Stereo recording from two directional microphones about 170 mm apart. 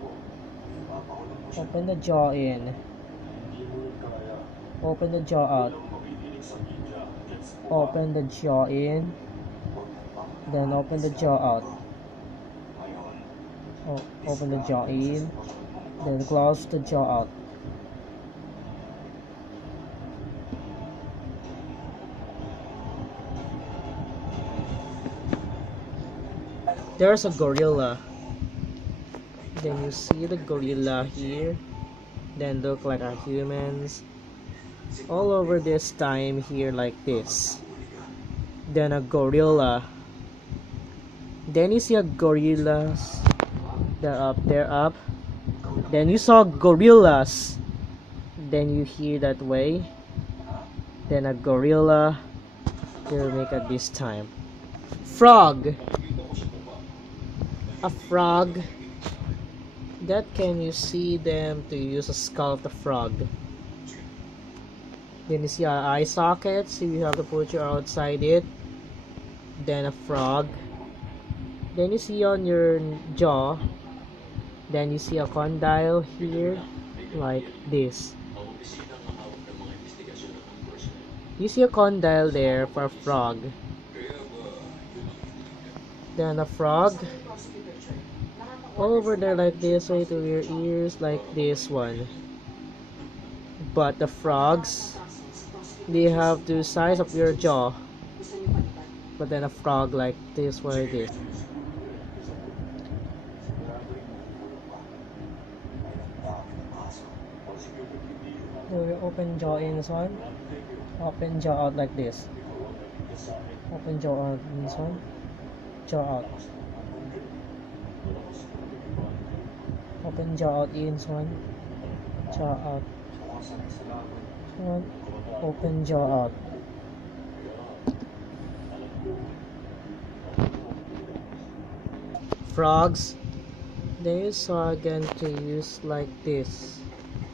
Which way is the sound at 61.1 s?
5° left (ahead or behind).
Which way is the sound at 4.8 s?
30° left (ahead or behind).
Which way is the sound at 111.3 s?
35° left (ahead or behind).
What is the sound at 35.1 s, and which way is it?
Speech, 5° left (ahead or behind).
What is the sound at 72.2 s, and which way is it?
Speech, 10° left (ahead or behind).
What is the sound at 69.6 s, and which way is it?
Speech, 5° left (ahead or behind).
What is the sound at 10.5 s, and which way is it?
Speech, 40° left (ahead or behind).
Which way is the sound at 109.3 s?
35° left (ahead or behind).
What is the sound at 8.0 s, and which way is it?
Speech, 40° left (ahead or behind).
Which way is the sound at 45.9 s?
5° left (ahead or behind).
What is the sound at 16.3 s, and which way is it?
Speech, 40° left (ahead or behind).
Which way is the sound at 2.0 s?
40° left (ahead or behind).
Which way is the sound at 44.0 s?
10° left (ahead or behind).